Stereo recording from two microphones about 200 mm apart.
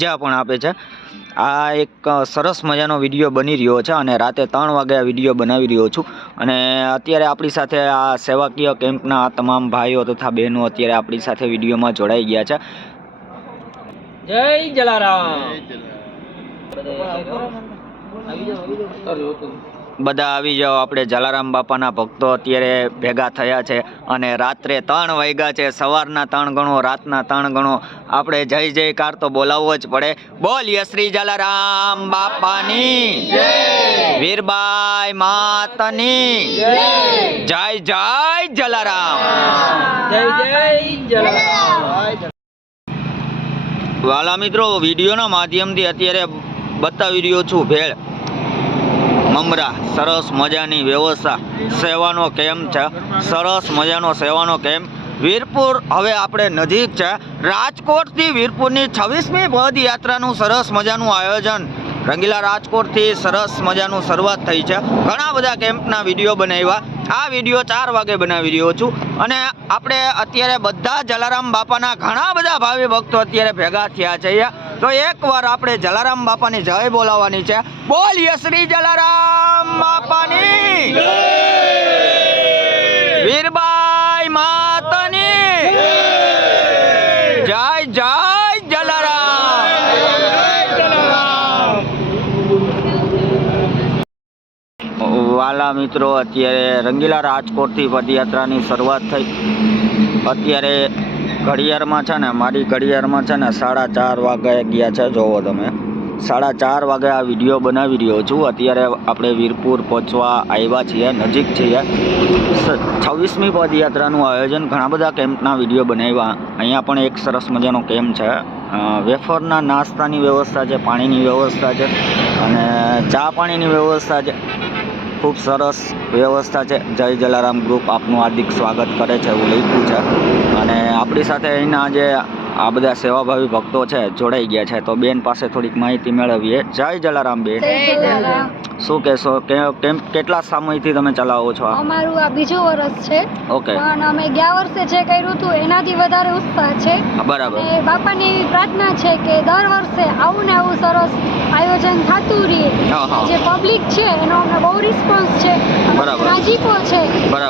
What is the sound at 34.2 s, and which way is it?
Speech, 5° right (ahead or behind).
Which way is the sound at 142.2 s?
20° left (ahead or behind).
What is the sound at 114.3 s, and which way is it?
A man's voice, 5° right (ahead or behind).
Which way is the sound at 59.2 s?
15° right (ahead or behind).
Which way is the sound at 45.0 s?
Centre (ahead or behind).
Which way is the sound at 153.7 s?
20° left (ahead or behind).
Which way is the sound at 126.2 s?
15° right (ahead or behind).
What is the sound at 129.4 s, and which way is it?
Speech, 20° left (ahead or behind).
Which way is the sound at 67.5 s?
5° right (ahead or behind).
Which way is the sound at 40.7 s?
35° left (ahead or behind).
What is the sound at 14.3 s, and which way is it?
Speech, 20° left (ahead or behind).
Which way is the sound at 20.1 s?
Centre (ahead or behind).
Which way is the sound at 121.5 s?
55° left (ahead or behind).